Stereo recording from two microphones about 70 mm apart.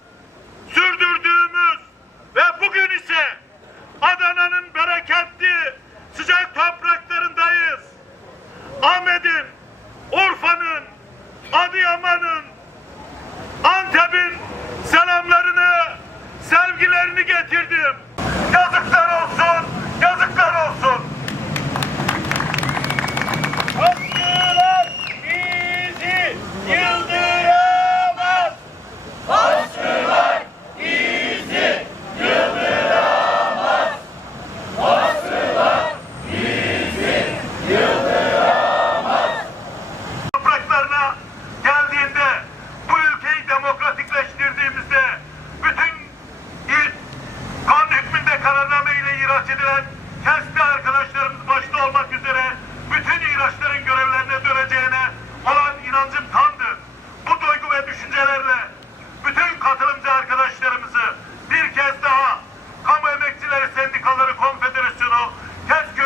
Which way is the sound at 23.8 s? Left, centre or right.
Centre.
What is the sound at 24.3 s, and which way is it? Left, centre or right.
Run, centre.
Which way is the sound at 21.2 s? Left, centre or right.
Left.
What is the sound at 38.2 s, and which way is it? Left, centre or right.
Crowd, centre.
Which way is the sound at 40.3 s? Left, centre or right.
Centre.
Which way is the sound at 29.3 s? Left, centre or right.
Centre.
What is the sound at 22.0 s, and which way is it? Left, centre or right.
Applause, left.